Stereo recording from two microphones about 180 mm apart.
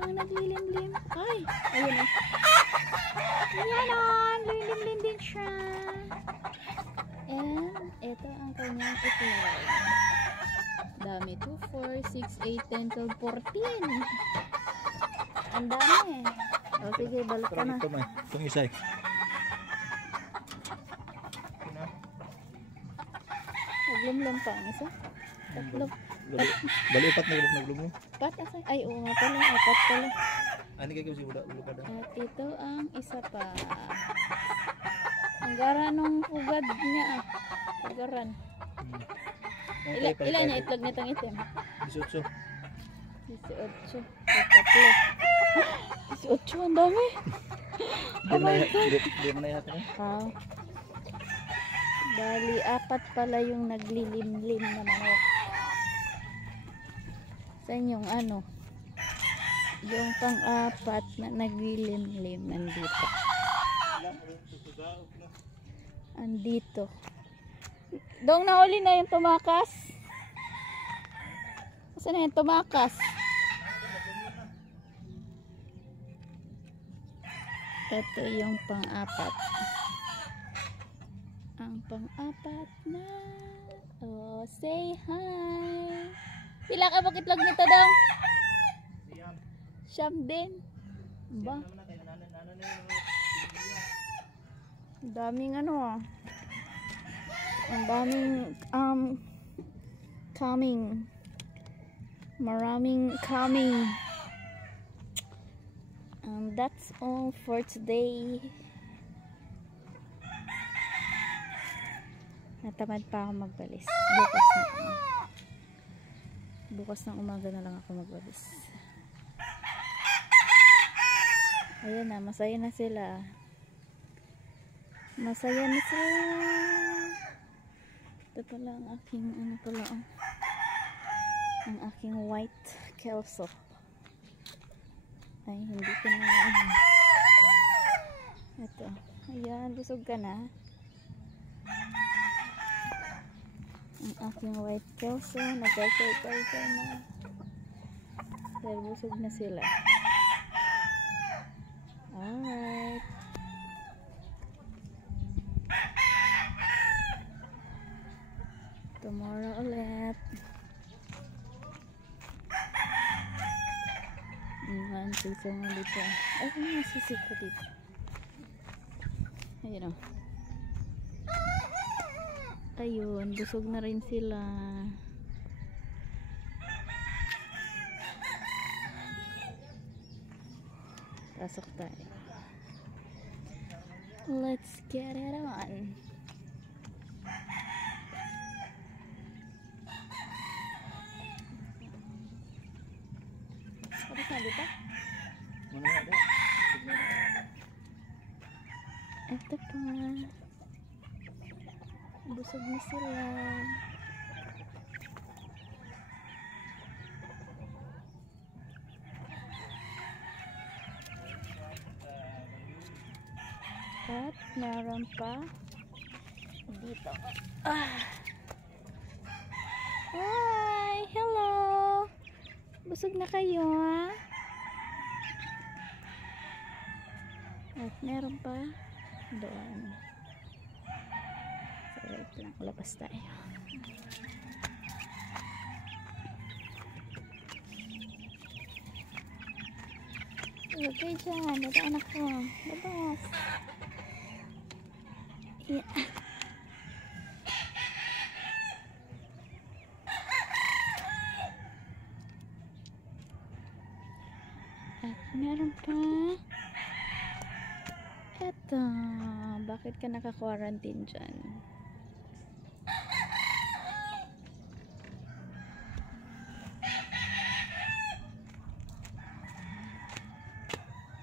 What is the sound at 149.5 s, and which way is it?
Chicken, 55° left (ahead or behind).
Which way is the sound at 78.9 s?
20° left (ahead or behind).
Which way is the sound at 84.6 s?
25° left (ahead or behind).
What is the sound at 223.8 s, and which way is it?
Fowl, 5° left (ahead or behind).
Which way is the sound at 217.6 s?
10° left (ahead or behind).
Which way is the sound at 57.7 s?
20° left (ahead or behind).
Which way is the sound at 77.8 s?
35° left (ahead or behind).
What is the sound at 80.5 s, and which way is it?
Chicken, 75° left (ahead or behind).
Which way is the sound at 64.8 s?
45° left (ahead or behind).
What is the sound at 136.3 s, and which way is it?
Chicken, 30° right (ahead or behind).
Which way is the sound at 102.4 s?
20° left (ahead or behind).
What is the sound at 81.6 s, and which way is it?
Speech, 10° left (ahead or behind).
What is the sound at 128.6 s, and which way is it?
Speech, 35° left (ahead or behind).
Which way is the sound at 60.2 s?
20° left (ahead or behind).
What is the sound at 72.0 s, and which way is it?
Child singing, 25° left (ahead or behind).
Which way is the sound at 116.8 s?
10° left (ahead or behind).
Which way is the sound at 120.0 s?
45° right (ahead or behind).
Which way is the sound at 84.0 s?
30° left (ahead or behind).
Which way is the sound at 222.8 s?
5° left (ahead or behind).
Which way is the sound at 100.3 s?
20° left (ahead or behind).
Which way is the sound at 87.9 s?
65° left (ahead or behind).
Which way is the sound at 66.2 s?
10° left (ahead or behind).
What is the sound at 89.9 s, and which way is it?
Child singing, 25° left (ahead or behind).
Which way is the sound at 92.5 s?
70° left (ahead or behind).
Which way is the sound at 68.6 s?
5° right (ahead or behind).